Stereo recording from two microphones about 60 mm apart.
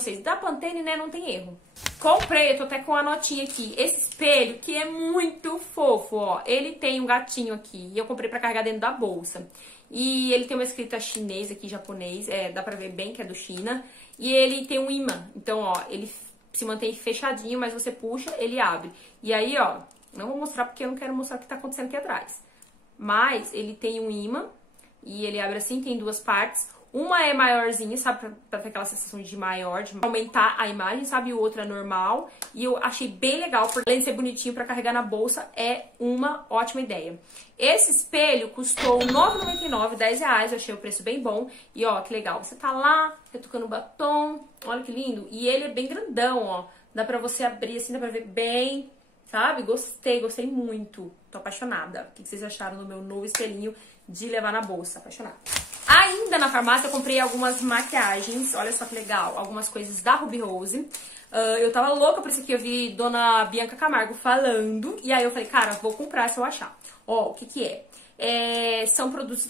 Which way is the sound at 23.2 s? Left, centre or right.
Left.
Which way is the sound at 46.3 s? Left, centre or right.
Left.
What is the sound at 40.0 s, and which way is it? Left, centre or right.
Speech, left.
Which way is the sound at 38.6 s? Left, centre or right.
Centre.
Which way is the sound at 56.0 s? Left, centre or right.
Left.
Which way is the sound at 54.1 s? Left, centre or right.
Left.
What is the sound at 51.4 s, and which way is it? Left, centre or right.
A woman's voice, left.